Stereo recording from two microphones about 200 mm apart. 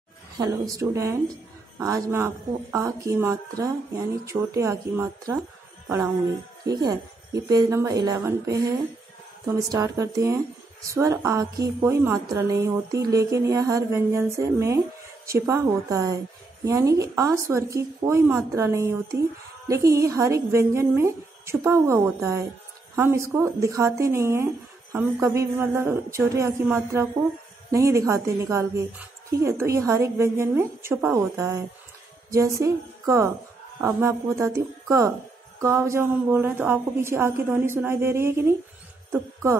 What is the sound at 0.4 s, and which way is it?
Speech, 15° right (ahead or behind).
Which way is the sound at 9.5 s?
15° right (ahead or behind).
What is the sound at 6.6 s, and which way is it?
Speech, 20° right (ahead or behind).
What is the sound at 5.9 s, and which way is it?
Music, 10° right (ahead or behind).